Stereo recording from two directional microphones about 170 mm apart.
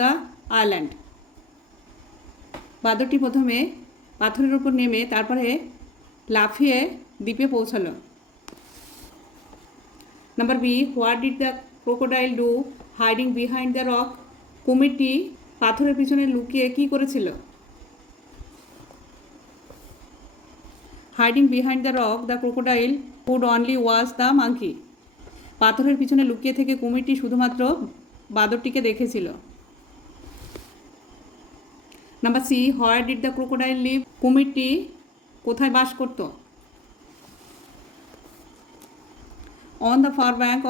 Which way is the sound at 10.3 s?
45° left (ahead or behind).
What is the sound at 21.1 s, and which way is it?
Speech, 40° left (ahead or behind).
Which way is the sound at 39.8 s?
45° left (ahead or behind).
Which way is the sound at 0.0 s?
45° left (ahead or behind).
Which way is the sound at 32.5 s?
50° left (ahead or behind).